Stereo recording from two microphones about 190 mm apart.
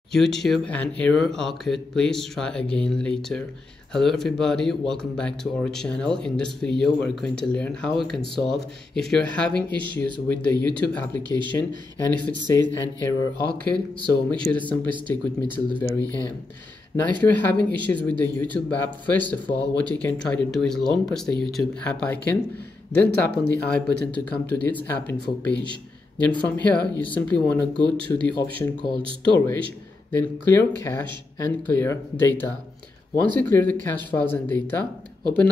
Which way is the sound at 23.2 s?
10° left (ahead or behind).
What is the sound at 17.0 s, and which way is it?
Speech, 5° left (ahead or behind).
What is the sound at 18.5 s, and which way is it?
Speech, 10° left (ahead or behind).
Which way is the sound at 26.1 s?
5° left (ahead or behind).